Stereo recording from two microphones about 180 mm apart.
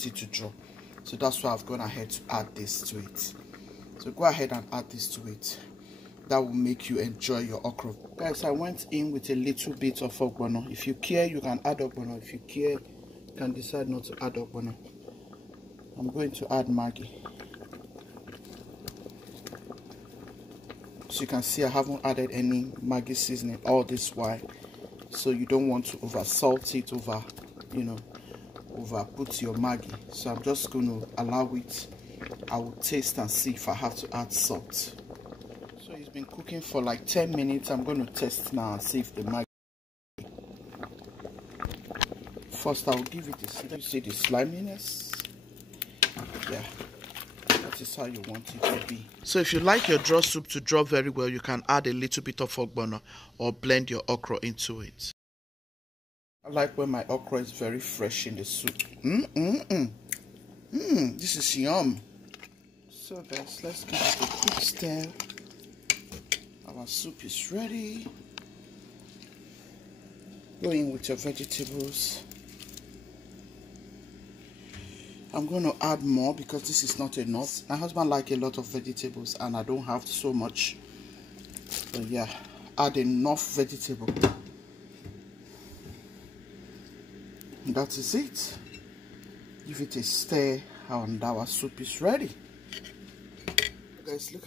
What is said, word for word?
to drop. So that's why I've gone ahead to add this to it. So go ahead and add this to it. That will make you enjoy your okra. Guys, I went in with a little bit of ogbono. If you care, you can add ogbono. If you care, you can decide not to add ogbono. I'm going to add Maggi. So you can see I haven't added any Maggi seasoning all this while. So you don't want to over salt it, over, you know, over put your Maggi. So I'm just going to allow it. I will taste and see if I have to add salt. So it's been cooking for like ten minutes. I'm going to test now and see if the Maggi. First I will give it a, you see the sliminess. Yeah, that is how you want it to be. So if you like your draw soup to draw very well, you can add a little bit of ogbono or blend your okra into it. I like when my okra is very fresh in the soup. Mm mm mm. Mmm, this is yum. So guys, let's give it a quick stir. Our soup is ready. Go in with your vegetables. I'm going to add more because this is not enough. My husband likes a lot of vegetables and I don't have so much. But yeah, add enough vegetable. And that is it. Give it a stir and our soup is ready. Guys, look at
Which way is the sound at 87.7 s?
15° right (ahead or behind).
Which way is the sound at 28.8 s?
5° left (ahead or behind).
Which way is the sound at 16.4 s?
5° left (ahead or behind).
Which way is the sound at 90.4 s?
15° right (ahead or behind).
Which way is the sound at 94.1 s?
5° left (ahead or behind).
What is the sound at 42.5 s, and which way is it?
Speech, 10° left (ahead or behind).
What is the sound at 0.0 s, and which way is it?
Speech, 5° left (ahead or behind).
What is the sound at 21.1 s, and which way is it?
Speech, centre (ahead or behind).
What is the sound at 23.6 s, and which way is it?
Speech, 5° left (ahead or behind).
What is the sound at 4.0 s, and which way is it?
Speech, 5° left (ahead or behind).